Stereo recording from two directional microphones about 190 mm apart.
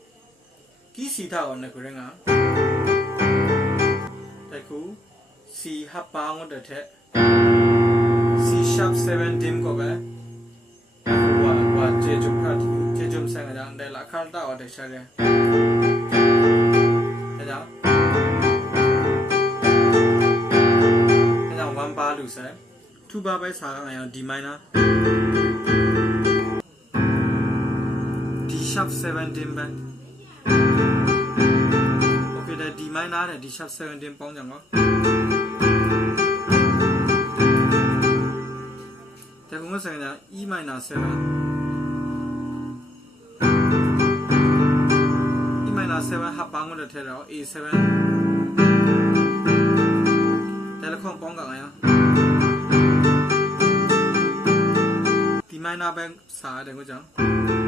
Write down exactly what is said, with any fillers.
Key sita on the Kuringa. Taku, C half pound the te C sharp seven dim cover. What Jejum cut, Jejum sang down the La Carta or the Sharia. One bar loose, two bar by Sarah D minor. D sharp seven dim band. Okay, the D minor, the D sharp seven dim pound. The woman sang E minor seven. E minor seven half pound the terror A seven. Telecom Ponga. D minor bank side,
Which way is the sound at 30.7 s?
15° right (ahead or behind).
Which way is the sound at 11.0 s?
15° right (ahead or behind).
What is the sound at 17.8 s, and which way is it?
Music, 15° right (ahead or behind).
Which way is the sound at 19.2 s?
15° right (ahead or behind).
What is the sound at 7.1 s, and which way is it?
Music, 15° right (ahead or behind).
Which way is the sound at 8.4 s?
Centre (ahead or behind).